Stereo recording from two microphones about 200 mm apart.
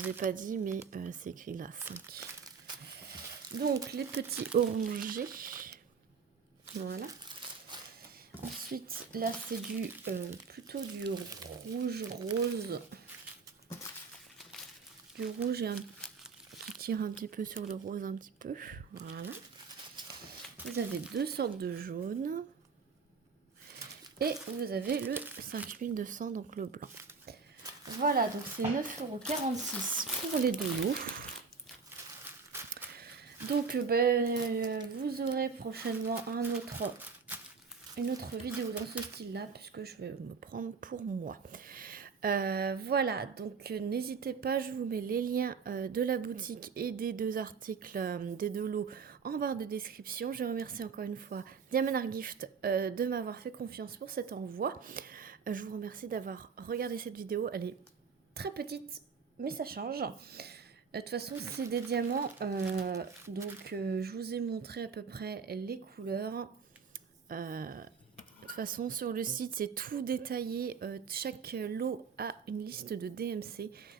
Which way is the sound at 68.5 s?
45° right (ahead or behind).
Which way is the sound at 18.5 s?
45° right (ahead or behind).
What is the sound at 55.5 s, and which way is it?
Speech, 45° right (ahead or behind).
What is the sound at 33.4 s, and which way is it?
Speech, 50° right (ahead or behind).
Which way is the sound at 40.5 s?
45° right (ahead or behind).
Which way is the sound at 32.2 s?
10° right (ahead or behind).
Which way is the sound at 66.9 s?
45° right (ahead or behind).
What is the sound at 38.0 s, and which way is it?
A woman's voice, 50° right (ahead or behind).